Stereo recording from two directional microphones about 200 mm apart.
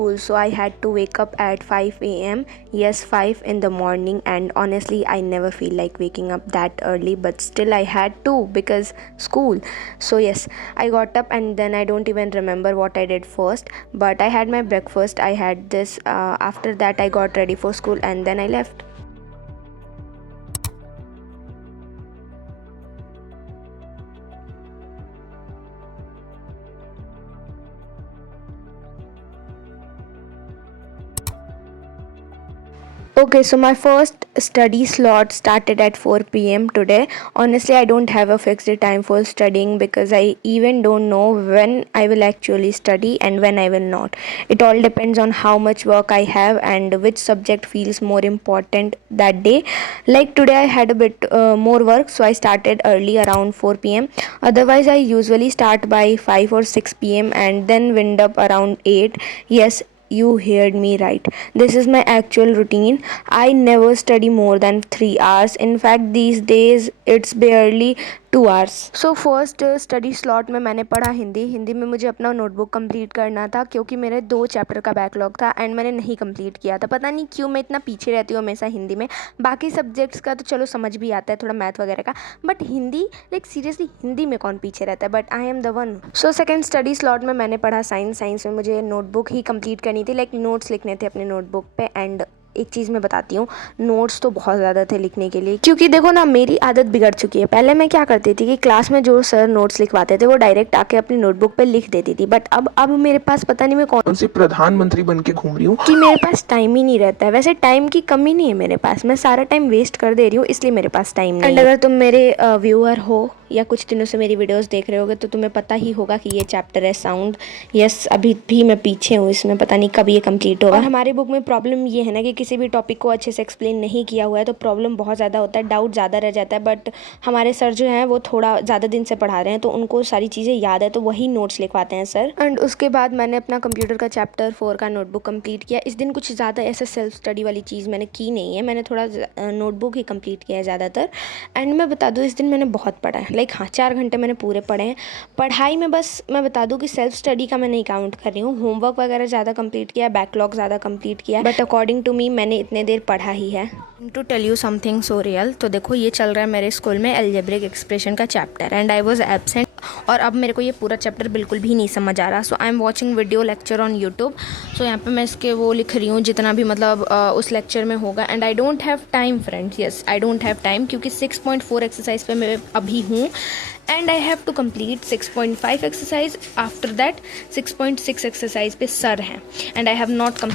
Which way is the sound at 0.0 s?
40° right (ahead or behind).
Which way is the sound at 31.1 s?
Centre (ahead or behind).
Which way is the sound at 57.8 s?
30° right (ahead or behind).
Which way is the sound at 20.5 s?
Centre (ahead or behind).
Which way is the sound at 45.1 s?
45° right (ahead or behind).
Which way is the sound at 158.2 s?
55° left (ahead or behind).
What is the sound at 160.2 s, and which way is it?
Speech, 25° left (ahead or behind).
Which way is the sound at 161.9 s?
55° left (ahead or behind).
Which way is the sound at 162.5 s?
35° left (ahead or behind).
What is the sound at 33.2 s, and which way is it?
Speech, 45° right (ahead or behind).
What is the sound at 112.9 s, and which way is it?
A woman's voice, 45° right (ahead or behind).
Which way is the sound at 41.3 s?
40° right (ahead or behind).